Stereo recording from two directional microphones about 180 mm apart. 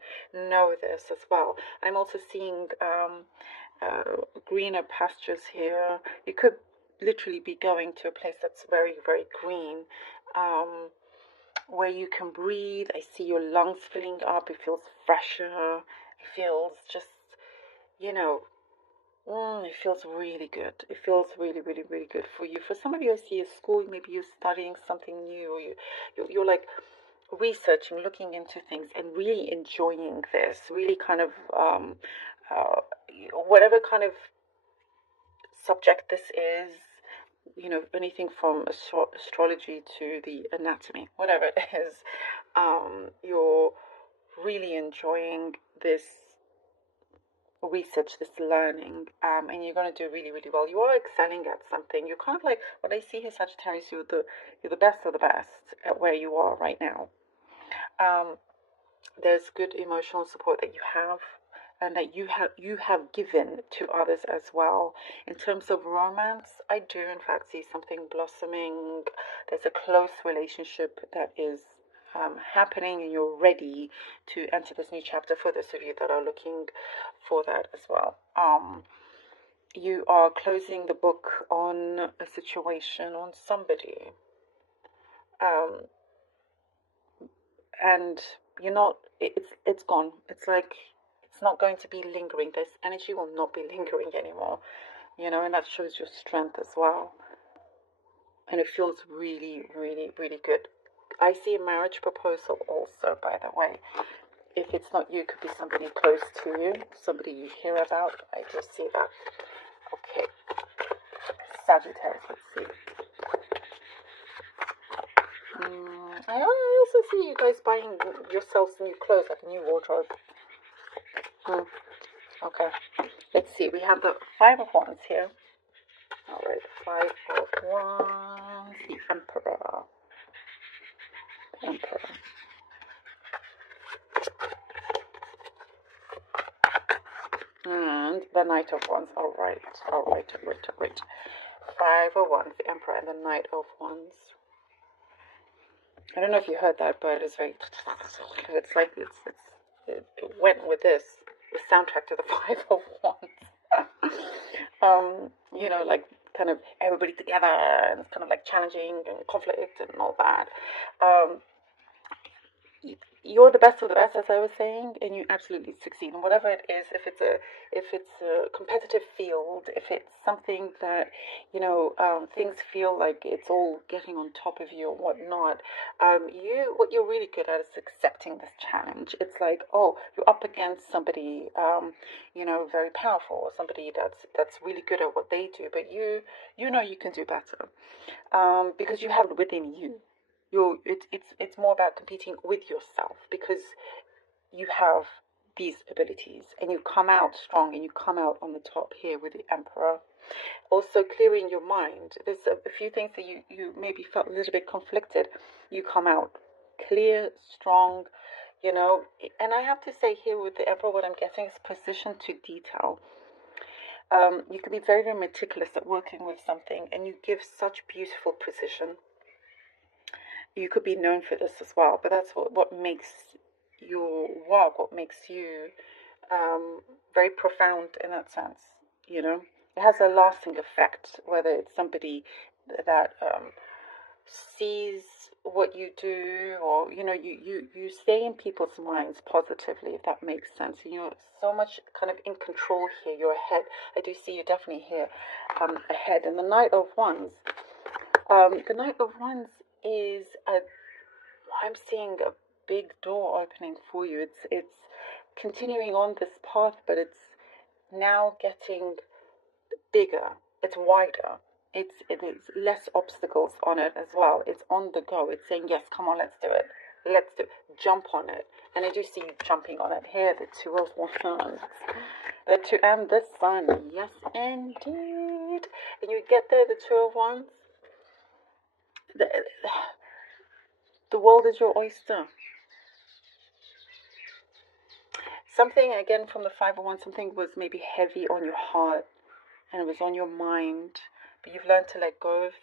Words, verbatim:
know this as well. I'm also seeing um, uh, greener pastures here. You could literally be going to a place that's very, very green, um, where you can breathe. I see your lungs filling up. It feels fresher. It feels just, you know, mm, it feels really good. It feels really, really, really good for you. For some of you, I see a school, maybe you're studying something new, or you, you're, you're like researching, looking into things, and really enjoying this, really kind of, um, uh, whatever kind of subject this is, you know, anything from astro astrology to the anatomy, whatever it is, um, you're really enjoying this research, this learning, um, and you're going to do really, really well. You are excelling at something. You're kind of like, what I see here, Sagittarius, you're the, you're the best of the best at where you are right now. Um, there's good emotional support that you have, and that you have you have given to others as well. In terms of romance, I do in fact see something blossoming. There's a close relationship that is um, happening, and you're ready to enter this new chapter. For those of you that are looking for that as well, um, you are closing the book on a situation, on somebody, um, and you're not. It's it's gone. It's like, it's not going to be lingering. This energy will not be lingering anymore, you know, and that shows your strength as well. And it feels really, really, really good. I see a marriage proposal also, by the way. If it's not you, it could be somebody close to you, somebody you hear about. I just see that. Okay. Sagittarius, let's see. Mm, I also see you guys buying yourselves new clothes, like a new wardrobe. Hmm. Okay, let's see. We have the Five of Wands here. All right, Five of Wands, the Emperor. The Emperor. And the Knight of Wands. All right, all right, all right, all right. Five of Wands, the Emperor, and the Knight of Wands. I don't know if you heard that, but it's like, it's like it's, it's it went with this. The soundtrack to the Five of Wands. um, you know, like kind of everybody together, and it's kind of like challenging and conflict and all that. Um, you're the best of the best, as I was saying, and you absolutely succeed. And whatever it is, if it's a if it's a competitive field, if it's something that, you know, um, things feel like it's all getting on top of you or whatnot, um, you what you're really good at is accepting this challenge. It's like, oh, you're up against somebody, um, you know, very powerful, or somebody that's that's really good at what they do, but you you know you can do better, um, because you have it within you. You're, it's it's it's more about competing with yourself, because you have these abilities, and you come out strong, and you come out on the top here with the Emperor. Also clearing your mind. There's a, a few things that you, you maybe felt a little bit conflicted. You come out clear, strong, you know. And I have to say here with the Emperor, what I'm getting is precision to detail. Um, you can be very, very meticulous at working with something, and you give such beautiful precision. You could be known for this as well, but that's what, what makes your work, what makes you um, very profound in that sense, you know. It has a lasting effect, whether it's somebody that um, sees what you do, or, you know, you, you, you stay in people's minds positively, if that makes sense. And you're so much kind of in control here. You're ahead. I do see you definitely here um, ahead. And the Knight of Wands, um, the Knight of Wands is a, I'm seeing a big door opening for you. It's it's continuing on this path, but it's now getting bigger. It's wider. It's it is less obstacles on it as well. It's on the go. It's saying, yes, come on, let's do it. Let's do it. Jump on it. And I do see you jumping on it here. The Two of Wands. The Two and the Sun. Yes, indeed. And you get there, the Two of Wands. The, the world is your oyster. Something, again, from the Five of Wands, something was maybe heavy on your heart, and it was on your mind, but you've learned to let go of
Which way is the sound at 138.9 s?
30° right (ahead or behind).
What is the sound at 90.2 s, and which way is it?
A woman's voice, 35° right (ahead or behind).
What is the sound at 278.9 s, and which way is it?
Speech, 35° right (ahead or behind).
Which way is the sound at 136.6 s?
5° right (ahead or behind).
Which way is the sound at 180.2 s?
30° right (ahead or behind).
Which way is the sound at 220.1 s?
45° right (ahead or behind).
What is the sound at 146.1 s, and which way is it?
Speech, 30° right (ahead or behind).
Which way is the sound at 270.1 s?
25° right (ahead or behind).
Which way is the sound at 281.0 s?
35° right (ahead or behind).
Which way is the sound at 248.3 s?
25° right (ahead or behind).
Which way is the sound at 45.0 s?
40° right (ahead or behind).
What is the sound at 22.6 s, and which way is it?
Speech, 35° right (ahead or behind).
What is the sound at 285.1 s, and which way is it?
Speech, 35° right (ahead or behind).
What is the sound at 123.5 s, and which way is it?
Speech, 25° right (ahead or behind).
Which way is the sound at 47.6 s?
35° right (ahead or behind).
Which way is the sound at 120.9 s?
10° right (ahead or behind).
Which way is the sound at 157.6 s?
30° right (ahead or behind).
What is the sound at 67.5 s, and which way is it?
Speech, 35° right (ahead or behind).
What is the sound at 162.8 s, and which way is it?
Speech, 30° right (ahead or behind).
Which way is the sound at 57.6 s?
35° right (ahead or behind).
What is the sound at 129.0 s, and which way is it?
Speech, 25° right (ahead or behind).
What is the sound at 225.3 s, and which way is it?
Speech, 35° right (ahead or behind).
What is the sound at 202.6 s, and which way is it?
Speech, 30° right (ahead or behind).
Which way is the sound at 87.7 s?
35° right (ahead or behind).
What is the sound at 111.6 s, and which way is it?
Speech, 25° right (ahead or behind).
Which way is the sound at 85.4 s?
35° right (ahead or behind).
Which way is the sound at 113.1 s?
5° right (ahead or behind).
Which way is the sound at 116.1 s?
25° right (ahead or behind).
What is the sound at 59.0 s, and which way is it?
Speech, 35° right (ahead or behind).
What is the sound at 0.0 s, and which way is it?
Speech, 40° right (ahead or behind).